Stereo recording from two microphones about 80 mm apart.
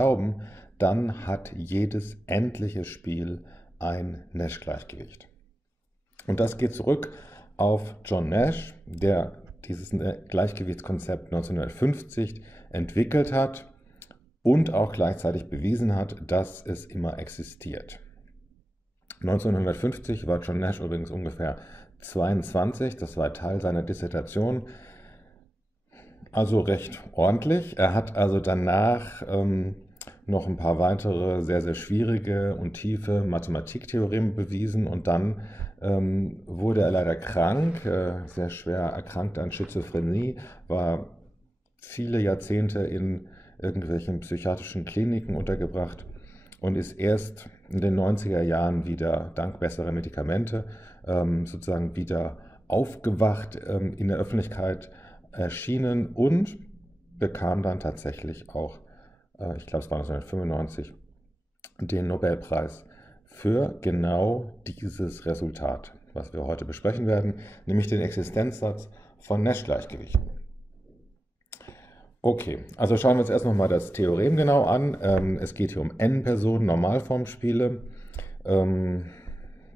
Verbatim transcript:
glauben, dann hat jedes endliche Spiel ein Nash-Gleichgewicht. Und das geht zurück auf John Nash, der dieses Gleichgewichtskonzept neunzehnhundertfünfzig entwickelt hat und auch gleichzeitig bewiesen hat, dass es immer existiert. neunzehnhundertfünfzig war John Nash übrigens ungefähr zweiundzwanzig, das war Teil seiner Dissertation, also recht ordentlich. Er hat also danach ähm, noch ein paar weitere sehr, sehr schwierige und tiefe Mathematiktheoreme bewiesen und dann ähm, wurde er leider krank, äh, sehr schwer erkrankt an Schizophrenie, war viele Jahrzehnte in irgendwelchen psychiatrischen Kliniken untergebracht und ist erst in den neunziger Jahren wieder, dank besserer Medikamente, ähm, sozusagen wieder aufgewacht, ähm, in der Öffentlichkeit erschienen und bekam dann tatsächlich auch, äh, ich glaube es war neunzehnhundertfünfundneunzig, den Nobelpreis für genau dieses Resultat, was wir heute besprechen werden, nämlich den Existenzsatz von Nash-Gleichgewichten. Okay, also schauen wir uns erst nochmal das Theorem genau an. Ähm, es geht hier um N-Personen-Normalformspiele. Ähm,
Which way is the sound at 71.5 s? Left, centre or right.
Left.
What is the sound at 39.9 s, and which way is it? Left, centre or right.
Speech, left.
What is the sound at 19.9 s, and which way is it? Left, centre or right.
Speech, left.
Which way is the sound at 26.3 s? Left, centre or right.
Left.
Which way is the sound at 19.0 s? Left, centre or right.
Left.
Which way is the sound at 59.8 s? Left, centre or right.
Left.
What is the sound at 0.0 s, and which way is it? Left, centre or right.
Speech, left.